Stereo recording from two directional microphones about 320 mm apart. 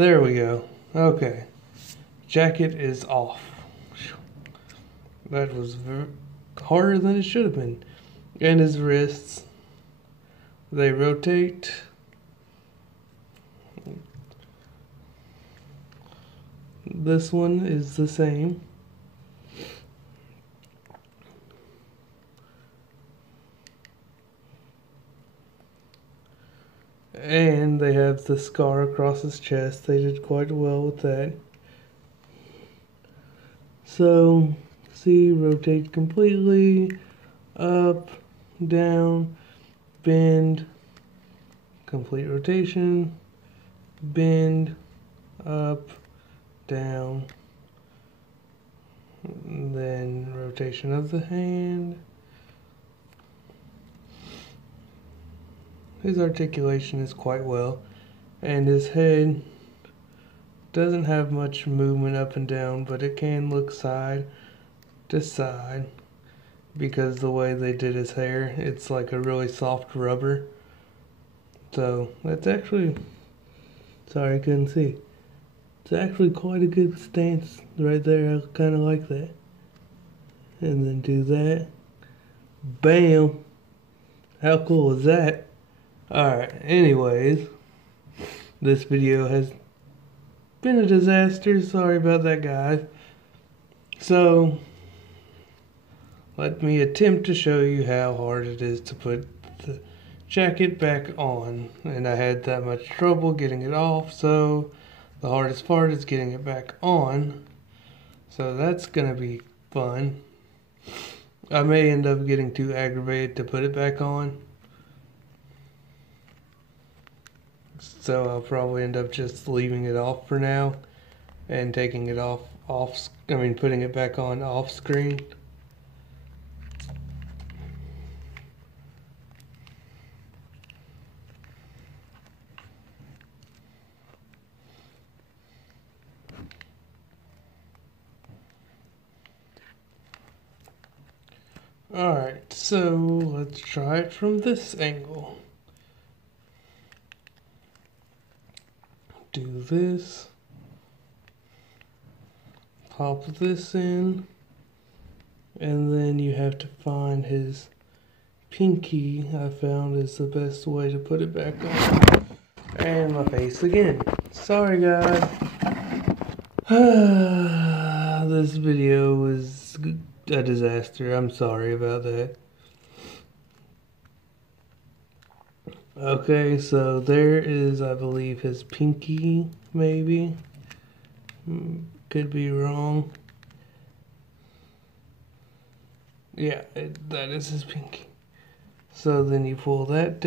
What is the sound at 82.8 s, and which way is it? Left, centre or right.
Speech, centre.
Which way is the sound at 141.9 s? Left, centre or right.
Centre.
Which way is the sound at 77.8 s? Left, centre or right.
Centre.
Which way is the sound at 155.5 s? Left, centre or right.
Centre.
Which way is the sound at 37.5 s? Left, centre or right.
Centre.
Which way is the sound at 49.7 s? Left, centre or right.
Centre.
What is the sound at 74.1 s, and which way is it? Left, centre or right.
Speech, centre.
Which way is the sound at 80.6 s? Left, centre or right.
Centre.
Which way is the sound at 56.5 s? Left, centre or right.
Centre.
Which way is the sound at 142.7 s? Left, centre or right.
Centre.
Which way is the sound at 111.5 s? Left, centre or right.
Centre.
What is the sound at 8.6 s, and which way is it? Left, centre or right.
Speech, centre.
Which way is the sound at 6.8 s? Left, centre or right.
Centre.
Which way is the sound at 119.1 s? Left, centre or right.
Centre.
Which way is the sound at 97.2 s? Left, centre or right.
Centre.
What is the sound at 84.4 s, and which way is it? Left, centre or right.
Speech, centre.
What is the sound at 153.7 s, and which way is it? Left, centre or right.
Speech, centre.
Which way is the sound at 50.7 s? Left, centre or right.
Centre.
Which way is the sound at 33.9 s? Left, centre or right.
Centre.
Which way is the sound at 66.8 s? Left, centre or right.
Centre.